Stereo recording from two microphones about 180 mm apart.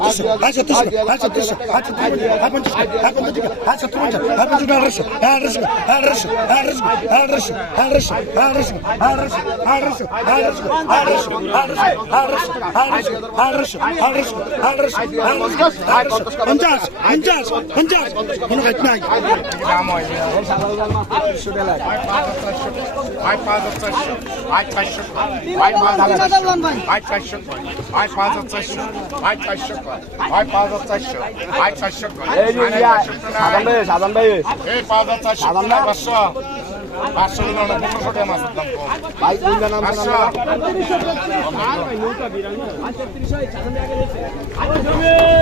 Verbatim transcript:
I পাঁচ হাজার চারশো আই চারশো সাধারণ ভাই এই পাঁচ হাজার চারশো সাধারণ পাঁচশো পাঁচশো পনেরোশো টাকা মাছের দাম ভাই পাঁচশো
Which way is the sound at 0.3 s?
75° left (ahead or behind).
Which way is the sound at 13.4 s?
35° left (ahead or behind).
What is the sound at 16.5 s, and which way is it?
Speech, 70° left (ahead or behind).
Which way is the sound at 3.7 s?
85° left.